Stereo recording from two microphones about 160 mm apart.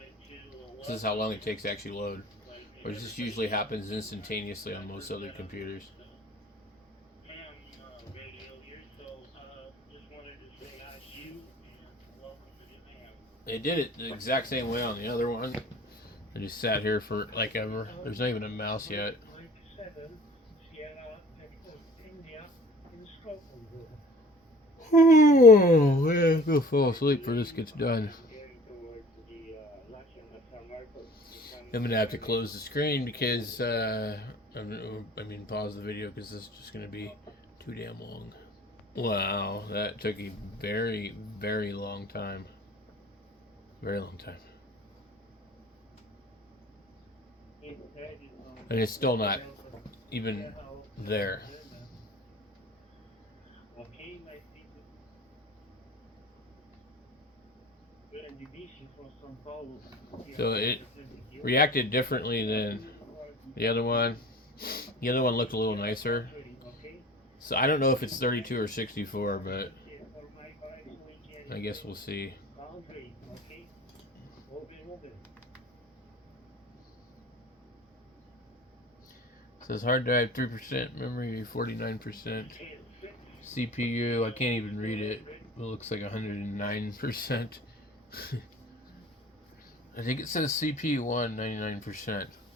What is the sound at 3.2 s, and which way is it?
Speech, 60° left (ahead or behind).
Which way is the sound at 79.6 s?
55° left (ahead or behind).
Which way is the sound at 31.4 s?
70° left (ahead or behind).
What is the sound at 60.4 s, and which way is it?
Speech, 75° left (ahead or behind).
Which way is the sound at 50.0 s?
80° left.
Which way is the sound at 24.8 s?
50° left (ahead or behind).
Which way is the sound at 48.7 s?
65° left (ahead or behind).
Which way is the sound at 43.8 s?
75° left (ahead or behind).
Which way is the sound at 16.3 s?
75° left (ahead or behind).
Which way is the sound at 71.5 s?
70° left (ahead or behind).